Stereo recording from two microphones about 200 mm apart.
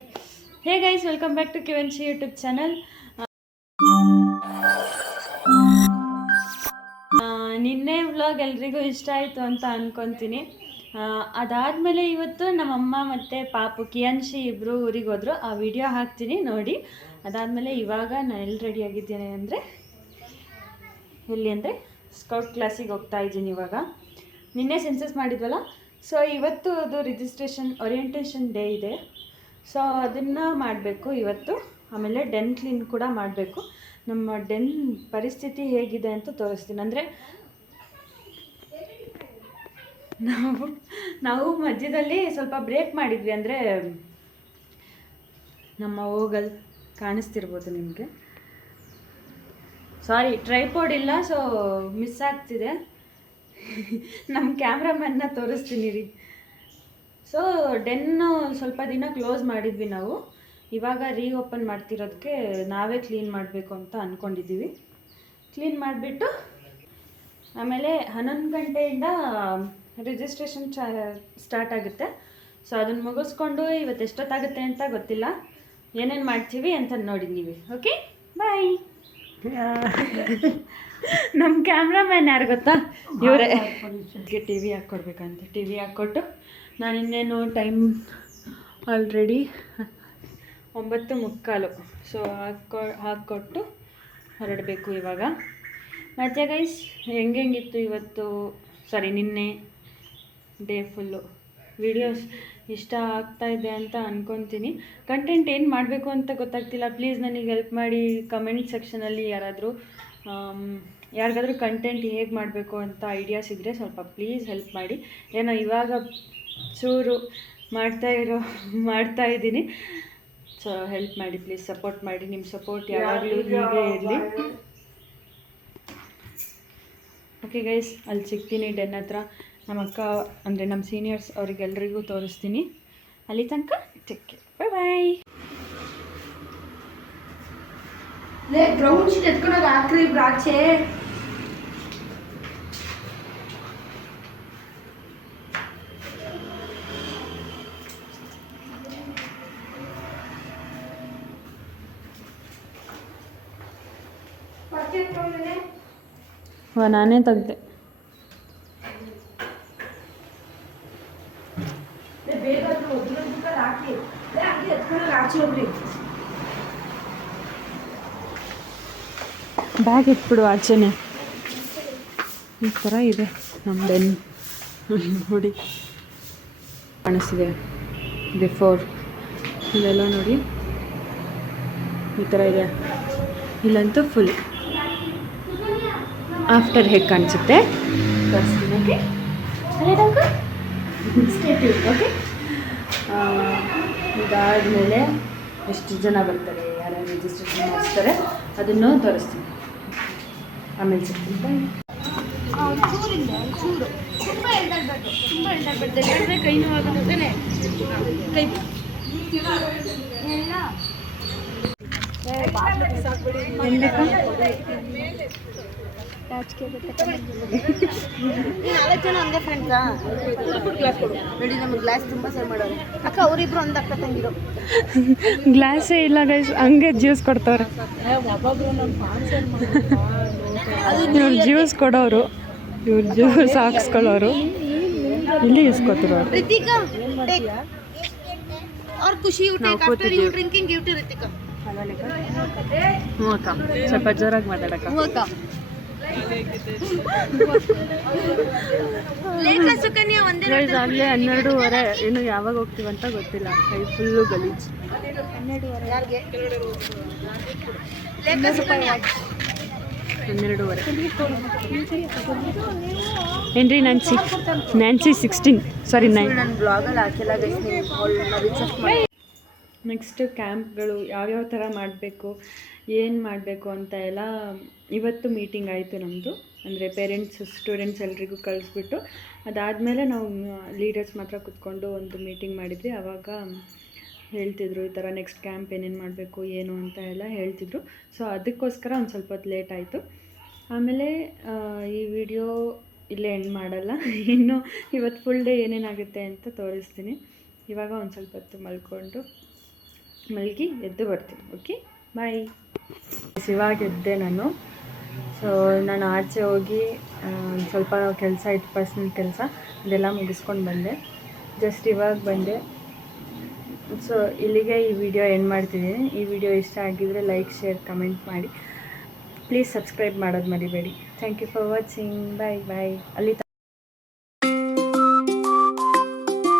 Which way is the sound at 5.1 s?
Centre (ahead or behind).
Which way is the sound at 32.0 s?
Centre (ahead or behind).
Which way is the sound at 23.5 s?
15° right (ahead or behind).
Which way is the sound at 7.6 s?
Centre (ahead or behind).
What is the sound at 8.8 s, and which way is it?
A woman's voice, centre (ahead or behind).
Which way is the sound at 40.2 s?
5° right (ahead or behind).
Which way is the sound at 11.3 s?
Centre (ahead or behind).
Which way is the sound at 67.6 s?
Centre (ahead or behind).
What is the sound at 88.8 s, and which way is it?
A woman's voice, centre (ahead or behind).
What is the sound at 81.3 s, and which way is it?
A woman's voice, 10° right (ahead or behind).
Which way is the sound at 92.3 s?
20° left (ahead or behind).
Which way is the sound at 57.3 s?
5° left (ahead or behind).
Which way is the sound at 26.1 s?
Centre (ahead or behind).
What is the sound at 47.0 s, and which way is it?
A woman's voice, 5° left (ahead or behind).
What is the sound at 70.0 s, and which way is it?
A woman's voice, 5° left (ahead or behind).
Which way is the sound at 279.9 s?
5° right (ahead or behind).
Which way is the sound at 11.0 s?
20° right (ahead or behind).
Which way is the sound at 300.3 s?
10° right (ahead or behind).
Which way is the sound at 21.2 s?
10° left (ahead or behind).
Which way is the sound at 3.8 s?
Centre (ahead or behind).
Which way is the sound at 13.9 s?
Centre (ahead or behind).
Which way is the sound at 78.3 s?
5° left (ahead or behind).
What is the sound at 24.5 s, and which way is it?
A woman's voice, centre (ahead or behind).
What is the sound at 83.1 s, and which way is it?
A woman's voice, 5° left (ahead or behind).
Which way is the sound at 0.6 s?
Centre (ahead or behind).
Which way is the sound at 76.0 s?
5° left (ahead or behind).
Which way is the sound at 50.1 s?
5° left (ahead or behind).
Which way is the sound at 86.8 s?
15° left (ahead or behind).